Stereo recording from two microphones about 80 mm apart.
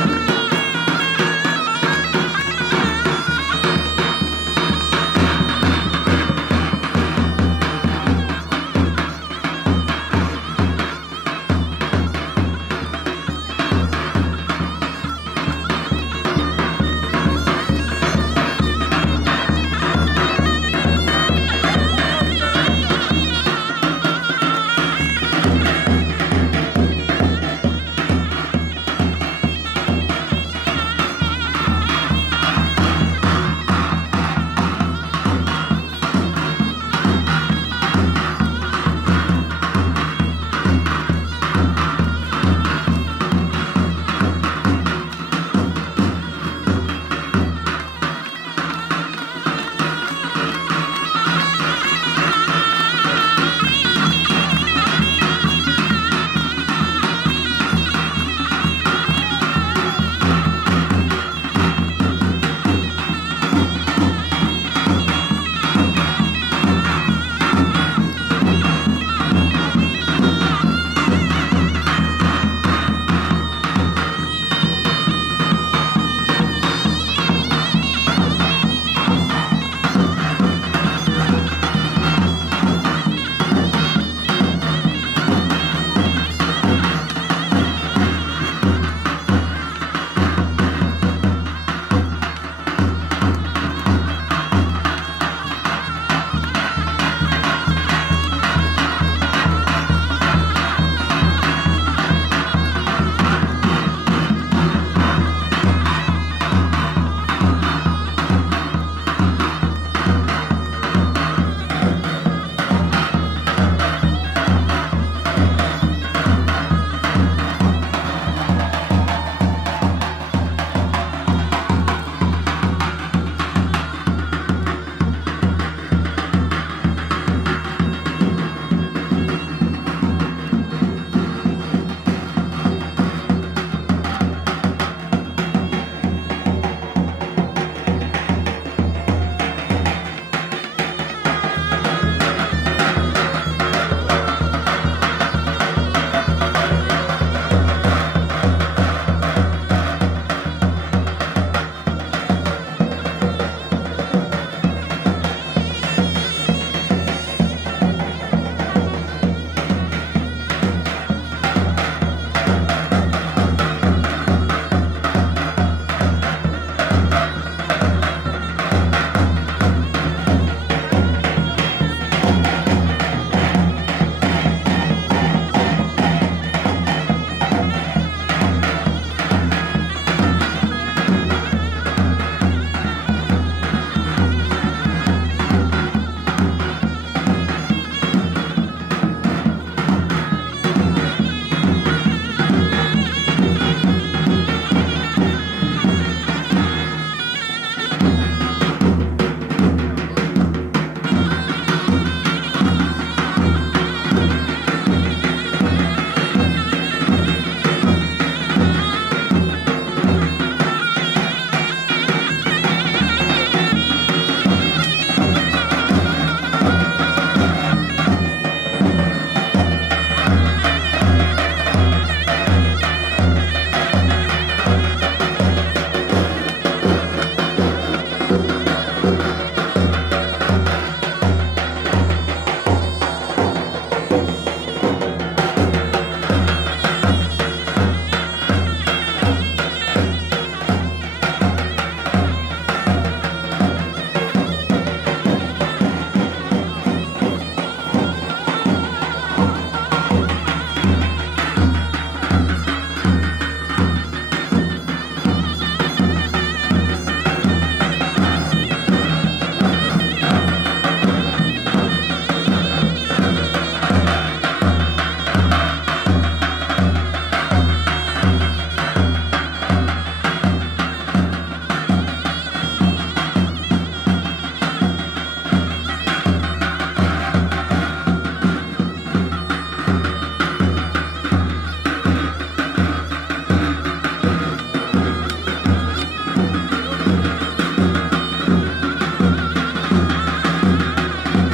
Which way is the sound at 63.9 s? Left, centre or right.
Centre.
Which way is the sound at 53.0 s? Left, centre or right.
Right.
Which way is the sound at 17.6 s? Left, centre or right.
Centre.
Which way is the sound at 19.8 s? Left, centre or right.
Centre.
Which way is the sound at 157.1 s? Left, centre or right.
Right.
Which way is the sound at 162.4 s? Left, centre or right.
Right.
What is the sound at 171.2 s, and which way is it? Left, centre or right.
Music, right.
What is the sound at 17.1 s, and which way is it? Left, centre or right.
Music, centre.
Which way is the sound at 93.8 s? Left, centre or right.
Centre.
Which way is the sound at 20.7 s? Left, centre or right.
Left.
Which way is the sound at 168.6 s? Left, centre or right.
Right.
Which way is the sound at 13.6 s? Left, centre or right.
Centre.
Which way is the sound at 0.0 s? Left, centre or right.
Right.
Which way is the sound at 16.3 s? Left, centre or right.
Centre.